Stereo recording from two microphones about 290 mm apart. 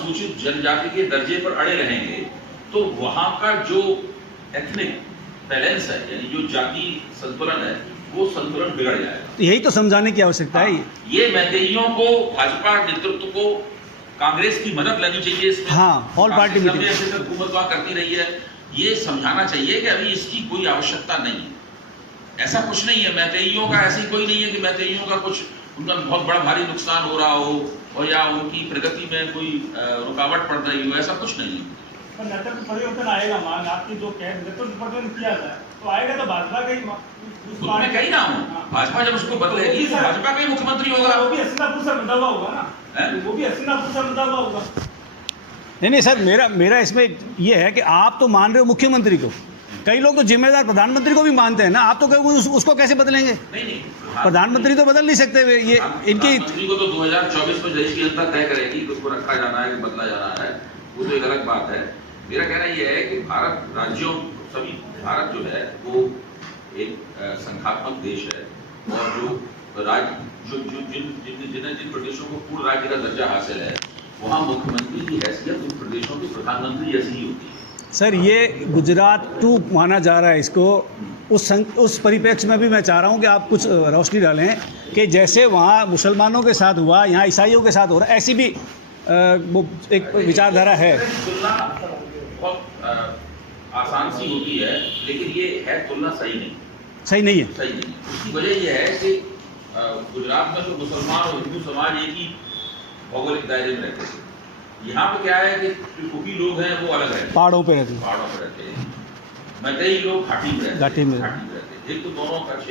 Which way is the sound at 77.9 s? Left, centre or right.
Left.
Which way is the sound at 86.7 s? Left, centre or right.
Left.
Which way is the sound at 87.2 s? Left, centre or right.
Left.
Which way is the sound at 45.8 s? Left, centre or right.
Left.